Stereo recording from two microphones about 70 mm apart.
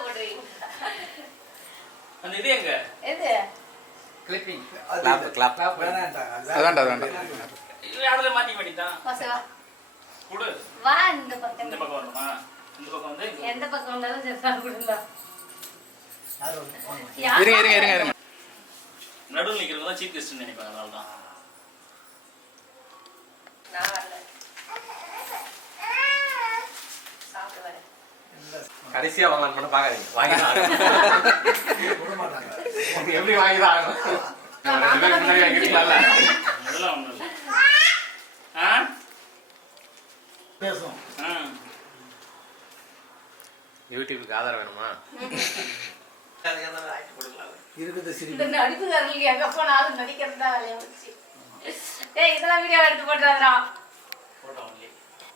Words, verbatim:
அந்த இது எங்க எது கிளிப்பிங் கிளாப் கிளாப் கிளாப் வேணாம்டா அதான்டா அதான்டா இது அதுல மாத்தி பண்ணிட்டான் வா குடு வா இந்த பக்கம் இந்த பக்கம் வரணுமா இந்த பக்கம் வந்து எந்த பக்கம் வந்தாலும் செட்டா குடுடா இருங்க இருங்க இருங்க இருங்க நடுவுல நிக்கிறவங்க தான் சீஃப் கெஸ்ட் நினைப்பாங்க அதனால தான் நான் வரல சாப்பிட வரேன் கடைசியா வாங்கலாம் மட்டும் பாக்காதீங்க வாங்கி போட மாட்டாங்க எப்படி வாங்கி ஆகணும் ரெண்டு பேர் முன்னாடி வாங்கிட்டீங்களா அதெல்லாம் ஒண்ணும் இல்ல ஆ பேசுவோம் ஆ யூடியூப்க்கு ஆதாரம் வேணுமா அதுக்கு என்ன ஆயிட்டு கொடுக்கலாம் இருக்குது சரி இந்த நடிப்புகாரங்க எங்க போனாலும் நடிக்கிறதா வேலைய வச்சு டேய் இதெல்லாம் வீடியோ எடுத்து போடுறாதடா போட்டோ ஒன்லி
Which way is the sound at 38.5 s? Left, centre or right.
Centre.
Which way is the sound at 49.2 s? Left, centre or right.
Centre.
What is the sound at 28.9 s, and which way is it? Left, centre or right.
A man's voice, right.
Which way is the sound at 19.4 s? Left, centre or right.
Centre.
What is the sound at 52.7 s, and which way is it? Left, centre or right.
Speech, centre.